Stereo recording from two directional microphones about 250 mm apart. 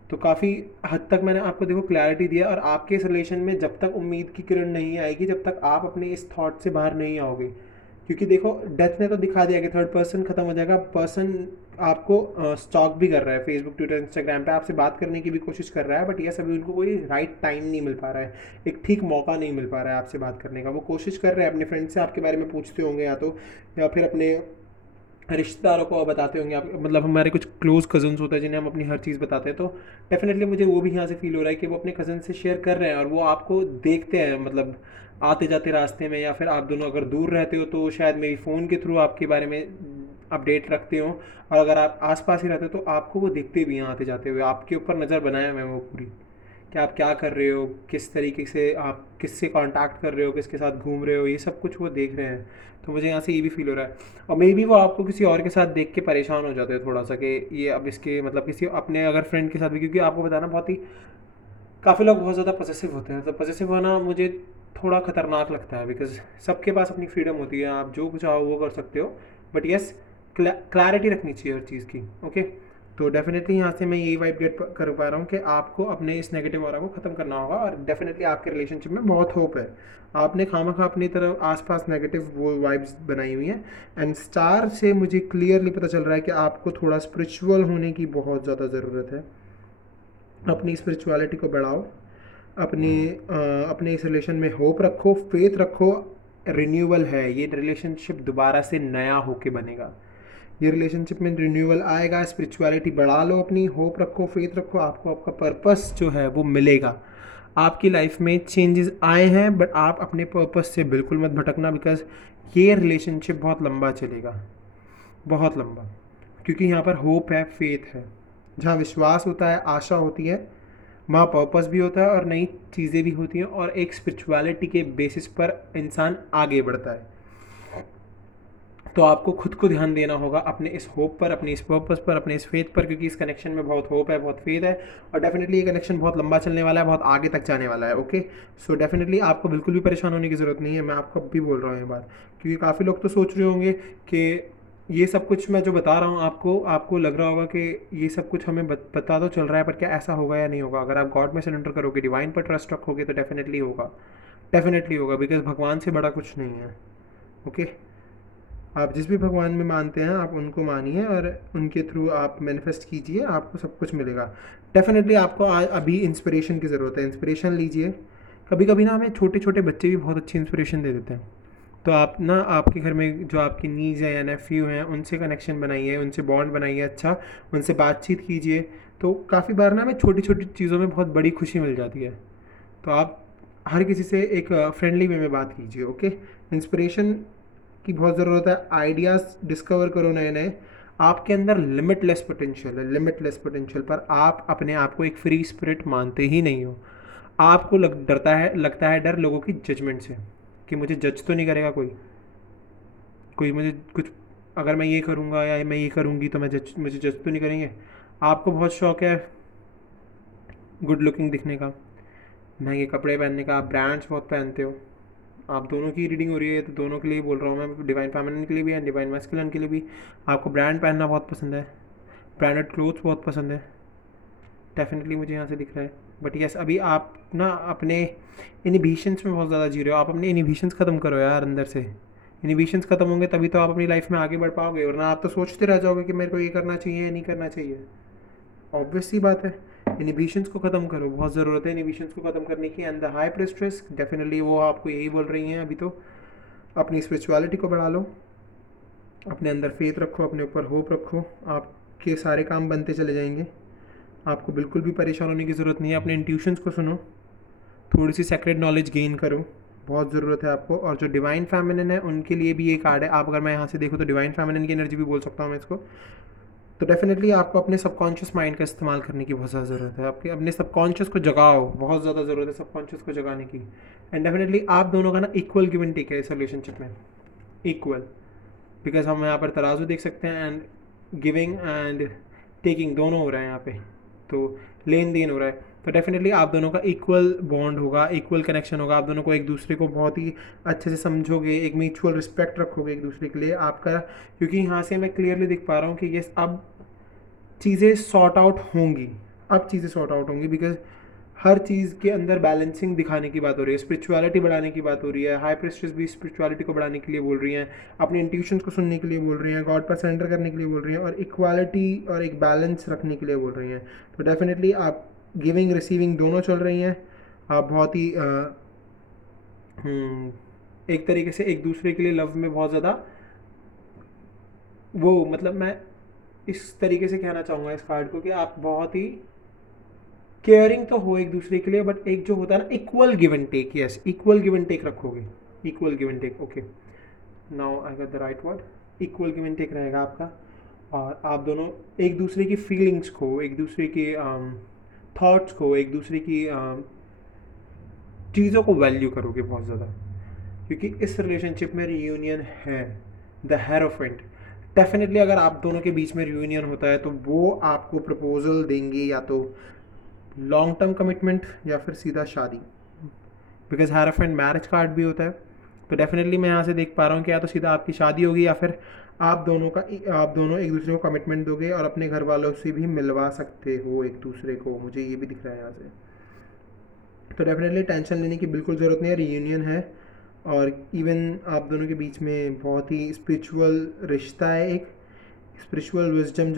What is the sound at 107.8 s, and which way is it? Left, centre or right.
Speech, left.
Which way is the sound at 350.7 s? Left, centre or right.
Left.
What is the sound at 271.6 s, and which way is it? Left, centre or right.
Speech, left.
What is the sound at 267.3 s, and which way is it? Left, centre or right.
Speech, left.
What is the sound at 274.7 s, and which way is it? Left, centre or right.
Speech, left.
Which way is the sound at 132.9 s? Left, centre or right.
Left.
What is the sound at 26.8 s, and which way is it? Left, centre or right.
A man's voice, left.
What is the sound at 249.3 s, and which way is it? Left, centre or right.
A man's voice, left.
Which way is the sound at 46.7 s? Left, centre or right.
Left.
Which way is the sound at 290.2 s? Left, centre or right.
Left.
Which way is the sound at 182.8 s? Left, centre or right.
Left.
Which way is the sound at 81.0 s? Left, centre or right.
Left.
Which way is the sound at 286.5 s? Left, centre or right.
Left.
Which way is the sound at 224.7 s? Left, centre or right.
Left.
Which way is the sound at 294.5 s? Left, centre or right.
Left.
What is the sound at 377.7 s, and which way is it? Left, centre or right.
Speech, left.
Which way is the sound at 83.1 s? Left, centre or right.
Left.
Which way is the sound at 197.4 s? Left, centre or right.
Left.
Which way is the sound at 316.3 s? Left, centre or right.
Left.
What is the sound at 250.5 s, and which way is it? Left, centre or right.
A man's voice, left.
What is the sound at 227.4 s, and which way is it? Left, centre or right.
A man's voice, left.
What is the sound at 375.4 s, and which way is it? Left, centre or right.
A man's voice, left.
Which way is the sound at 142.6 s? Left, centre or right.
Left.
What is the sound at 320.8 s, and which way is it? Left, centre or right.
A man's voice, left.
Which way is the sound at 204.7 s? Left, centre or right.
Left.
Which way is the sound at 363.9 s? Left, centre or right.
Left.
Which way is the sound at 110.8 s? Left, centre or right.
Left.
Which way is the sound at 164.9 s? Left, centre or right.
Left.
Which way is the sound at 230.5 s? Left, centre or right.
Left.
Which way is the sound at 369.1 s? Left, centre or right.
Left.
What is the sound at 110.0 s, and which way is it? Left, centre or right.
Speech, left.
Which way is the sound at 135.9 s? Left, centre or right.
Left.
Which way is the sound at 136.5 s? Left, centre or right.
Left.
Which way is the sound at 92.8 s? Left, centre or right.
Left.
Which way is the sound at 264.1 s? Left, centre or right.
Left.